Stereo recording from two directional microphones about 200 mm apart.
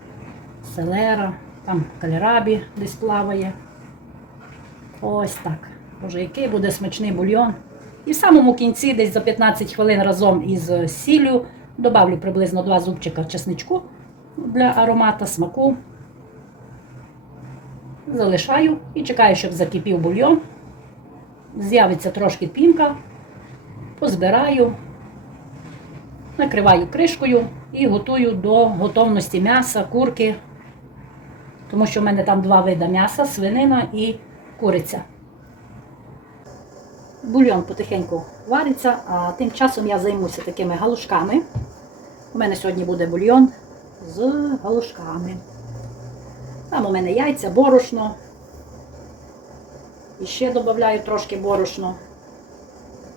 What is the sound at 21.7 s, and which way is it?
Speech, 50° right (ahead or behind).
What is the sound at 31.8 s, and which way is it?
Speech, 50° right (ahead or behind).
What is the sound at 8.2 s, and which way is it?
A woman's voice, 55° right (ahead or behind).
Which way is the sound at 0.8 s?
50° right (ahead or behind).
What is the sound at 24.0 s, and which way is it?
A woman's voice, 50° right (ahead or behind).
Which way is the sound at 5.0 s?
50° right (ahead or behind).